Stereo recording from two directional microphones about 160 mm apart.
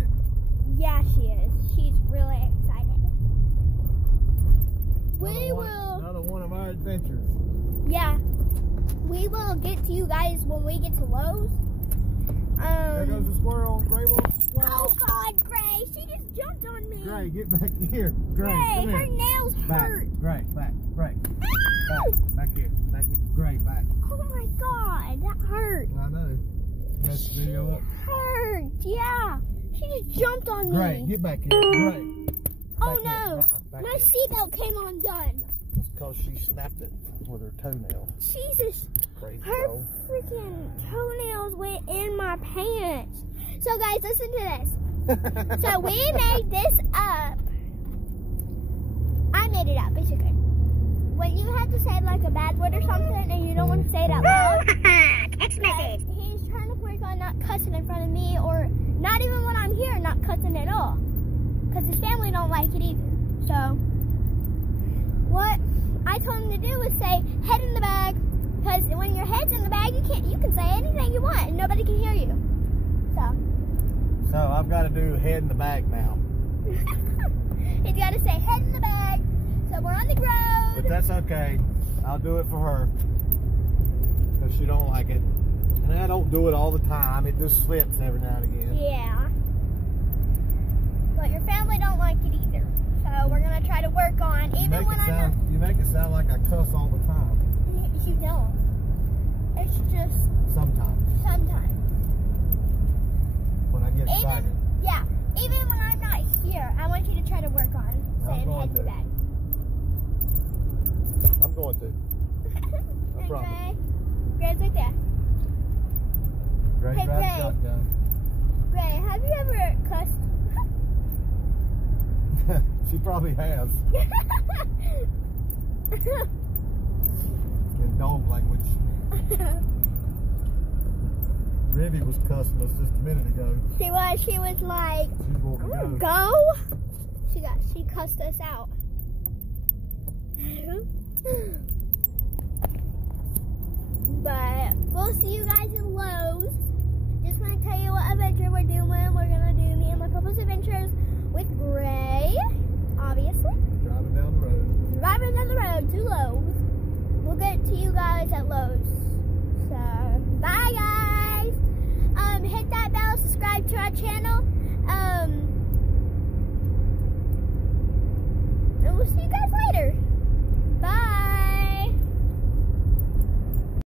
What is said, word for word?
Yeah, she is. She's really excited. Another we one, will... Another one of our adventures. Yeah. We will get to you guys when we get to Lowe's. Um, there goes the squirrel. Gray wants the squirrel. Oh, God, Gray. She just jumped on me. Gray, get back here. Gray, Gray come her here. nails back. hurt. Gray, back, Gray. Back, back here. Back here. Gray, back. Oh, my God. That hurt. I know. That's the video up. hurt. Yeah. She just jumped on me. Gray, get back here. Gray. Oh, back no. Uh -uh, my seatbelt came undone. It's because she snapped it with her toenail. Jesus. Crazy her dog. freaking toenails went in my pants. So, guys, listen to this. So, we made this up. I made it up. It's okay. When you have to say like a bad word or something and you don't want to say it out loud. Text message. He's trying to work on not cussing in front of me, or not even when I'm here, not cussing at all. Because his family don't like it either. So, what I told him to do was say, head in the bag. Because when your head's in the bag, you can't. You can say anything you want and nobody can hear you. So. So, I've got to do head in the bag now. He's got to say head in the bag. So, we're on the road. But that's okay. I'll do it for her. Because she don't like it. And I don't do it all the time. It just slips every now and again. Yeah. But your family don't like it either. So we're going to try to work on, even when I'm not... You make it sound like I cuss all the time. You don't. It's just... Sometimes. Sometimes. When I get excited. Even, yeah. Even when I'm not here, I want you to try to work on saying head in the bag. I'm going to. I promise. Gray. Gray's right there. Gray, hey, Gray. Shotgun. Gray, have you ever cussed? She probably has. In dog language. Ribby was cussing us just a minute ago. She was. She was like, go. go. She got. She cussed us out. But we'll see you guys in Lowe's. Just want to tell you what adventure we're doing. We're gonna do me and my Papa's adventures with Gray, obviously. Driving down the road. Driving down the road to Lowe's. We'll get to you guys at Lowe's. So, bye guys. Um, hit that bell, subscribe to our channel. Um, and we'll see you guys later. Bye.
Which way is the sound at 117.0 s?
15° left (ahead or behind).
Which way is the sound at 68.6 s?
10° left (ahead or behind).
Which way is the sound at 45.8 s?
Centre (ahead or behind).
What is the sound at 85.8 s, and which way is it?
Speech, 40° left (ahead or behind).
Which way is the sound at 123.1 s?
10° left (ahead or behind).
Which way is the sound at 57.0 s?
Centre (ahead or behind).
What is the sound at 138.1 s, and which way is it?
A woman's voice, 40° right (ahead or behind).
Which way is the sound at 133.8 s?
10° right (ahead or behind).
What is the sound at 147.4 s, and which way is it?
Vehicle, 15° left (ahead or behind).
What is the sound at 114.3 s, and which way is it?
Speech, 10° left (ahead or behind).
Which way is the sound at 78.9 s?
25° right (ahead or behind).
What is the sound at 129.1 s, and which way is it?
Speech, 15° right (ahead or behind).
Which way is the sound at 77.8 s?
Centre (ahead or behind).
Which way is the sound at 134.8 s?
20° right (ahead or behind).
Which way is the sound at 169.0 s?
Centre (ahead or behind).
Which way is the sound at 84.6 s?
55° left (ahead or behind).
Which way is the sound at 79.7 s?
30° right (ahead or behind).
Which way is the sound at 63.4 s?
10° left (ahead or behind).